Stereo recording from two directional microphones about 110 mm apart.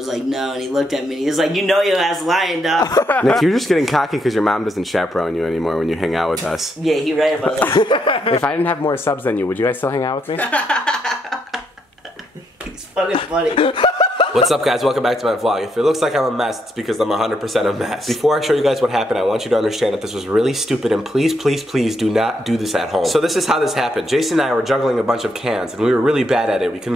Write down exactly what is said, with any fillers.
was like, no, and he looked at me and he was like, you know your ass lying, dog. Nick, you're just getting cocky because your mom doesn't chaperone you anymore when you hang out with us. Yeah, you're right about that. If I didn't have more subs than you, would you guys still hang out with me? It's fucking funny. What's up, guys? Welcome back to my vlog. If it looks like I'm a mess, it's because I'm one hundred percent a mess. Before I show you guys what happened, I want you to understand that this was really stupid, and please, please, please do not do this at home. So this is how this happened. Jason and I were juggling a bunch of cans, and we were really bad at it. We couldn't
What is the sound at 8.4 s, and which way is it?
Speech, 15° left (ahead or behind).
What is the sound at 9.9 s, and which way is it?
Speech, 35° left (ahead or behind).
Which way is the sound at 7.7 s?
50° left (ahead or behind).